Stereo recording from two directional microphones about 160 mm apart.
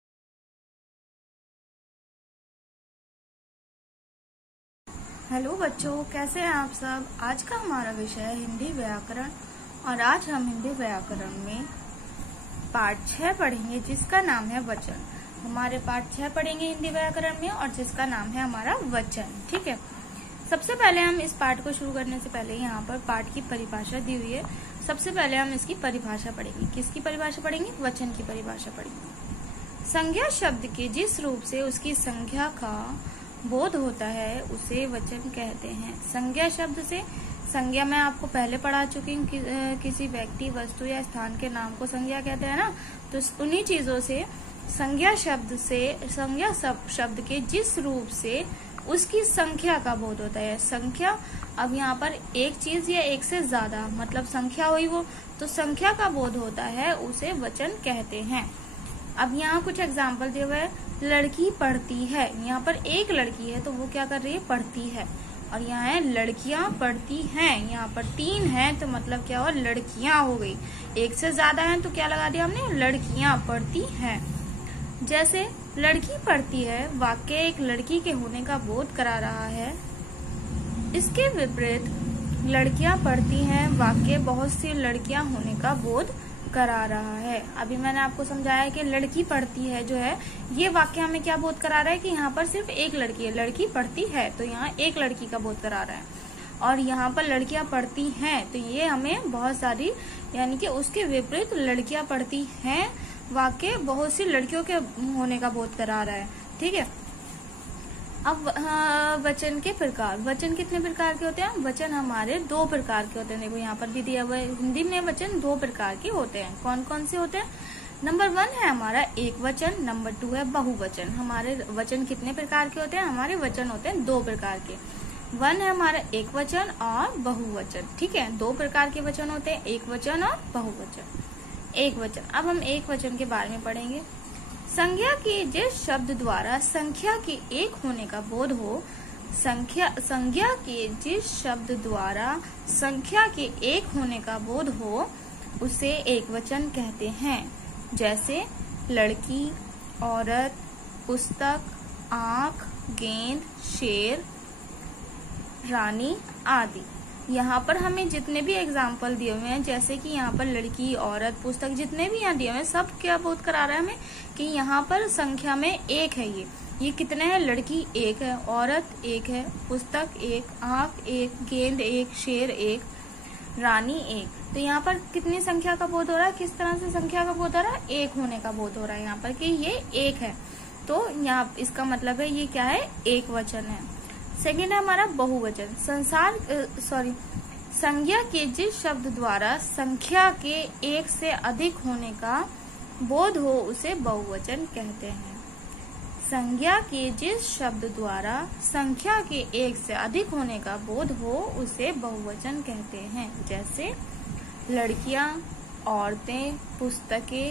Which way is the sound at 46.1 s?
5° right (ahead or behind).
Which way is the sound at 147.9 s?
5° right (ahead or behind).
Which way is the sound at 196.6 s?
10° right (ahead or behind).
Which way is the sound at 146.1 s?
5° right (ahead or behind).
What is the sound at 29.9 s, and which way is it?
A woman's voice, centre (ahead or behind).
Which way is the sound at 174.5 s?
5° right (ahead or behind).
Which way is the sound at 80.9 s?
5° right (ahead or behind).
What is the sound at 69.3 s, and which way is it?
A woman's voice, centre (ahead or behind).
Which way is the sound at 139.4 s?
5° right (ahead or behind).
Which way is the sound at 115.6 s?
10° right (ahead or behind).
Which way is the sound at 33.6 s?
5° right (ahead or behind).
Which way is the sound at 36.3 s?
10° right (ahead or behind).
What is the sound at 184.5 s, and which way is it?
A woman's voice, 10° right (ahead or behind).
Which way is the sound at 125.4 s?
5° right (ahead or behind).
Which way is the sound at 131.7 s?
5° right (ahead or behind).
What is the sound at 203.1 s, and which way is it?
A woman's voice, 5° right (ahead or behind).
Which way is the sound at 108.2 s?
10° right (ahead or behind).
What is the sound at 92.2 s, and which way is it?
A woman's voice, 10° right (ahead or behind).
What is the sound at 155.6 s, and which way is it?
A woman's voice, 10° right (ahead or behind).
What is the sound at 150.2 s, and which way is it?
A woman's voice, 10° right (ahead or behind).